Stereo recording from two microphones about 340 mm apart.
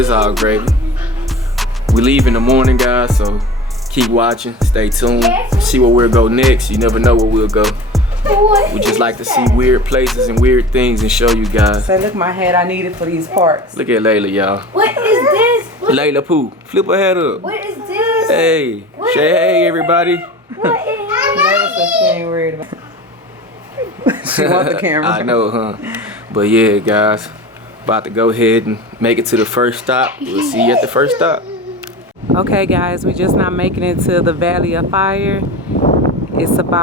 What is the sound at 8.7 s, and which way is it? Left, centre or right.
Music, centre.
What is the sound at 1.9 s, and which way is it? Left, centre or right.
Music, centre.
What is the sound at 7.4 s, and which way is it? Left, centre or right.
Speech, centre.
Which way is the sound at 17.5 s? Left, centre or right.
Centre.